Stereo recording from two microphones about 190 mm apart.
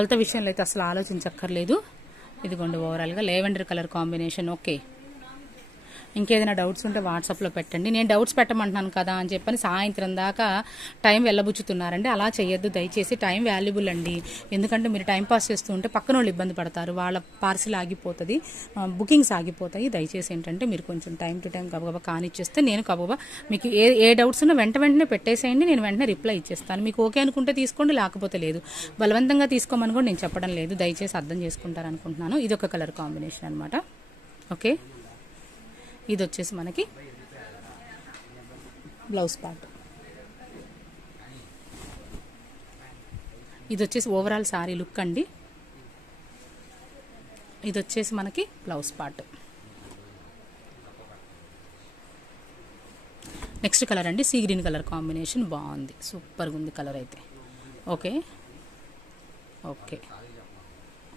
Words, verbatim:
కొలత విషయంలో అయితే అసలు ఆలోచించక్కర్లేదు. ఇదిగోండి ఓవరాల్గా లెవెండర్ కలర్ కాంబినేషన్. ఓకే, ఇంకేదైనా డౌట్స్ ఉంటే వాట్సాప్లో పెట్టండి. నేను డౌట్స్ పెట్టమంటున్నాను కదా అని చెప్పని సాయంత్రం దాకా టైం వెళ్ళబుచ్చుతున్నారండి. అలా చేయొద్దు దయచేసి. టైం వాల్యుబుల్ అండి. ఎందుకంటే మీరు టైం పాస్ చేస్తూ ఉంటే పక్కన వాళ్ళు ఇబ్బంది పడతారు, వాళ్ళ పార్సిల్ ఆగిపోతుంది, బుకింగ్స్ ఆగిపోతాయి. దయచేసి ఏంటంటే మీరు కొంచెం టైం టు టైం గబగబా కానిచ్చేస్తే నేను గబగబా మీకు ఏ ఏ డౌట్స్ ఉన్నా వెంట వెంటనే పెట్టేసేయండి, నేను వెంటనే రిప్లై ఇచ్చేస్తాను. మీకు ఓకే అనుకుంటే తీసుకోండి, లేకపోతే లేదు. బలవంతంగా తీసుకోమని కూడా నేను చెప్పడం లేదు, దయచేసి అర్థం చేసుకుంటారు అనుకుంటున్నాను. ఇది ఒక కలర్ కాంబినేషన్ అనమాట. ఓకే, ఇది వచ్చేసి మనకి బ్లౌజ్ పార్ట్. ఇది వచ్చేసి ఓవరాల్ సారీ లుక్ అండి. ఇది వచ్చేసి మనకి బ్లౌజ్ పార్ట్. నెక్స్ట్ కలర్ అండి సీ గ్రీన్ కలర్ కాంబినేషన్. బాగుంది, సూపర్గా ఉంది కలర్ అయితే. Okay okay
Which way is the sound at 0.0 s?
10° left (ahead or behind).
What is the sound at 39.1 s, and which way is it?
Speech, 20° left (ahead or behind).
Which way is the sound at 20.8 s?
15° left (ahead or behind).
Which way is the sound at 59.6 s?
5° left (ahead or behind).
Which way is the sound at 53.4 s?
Centre (ahead or behind).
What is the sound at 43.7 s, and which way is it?
Speech, centre (ahead or behind).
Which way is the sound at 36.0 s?
Centre (ahead or behind).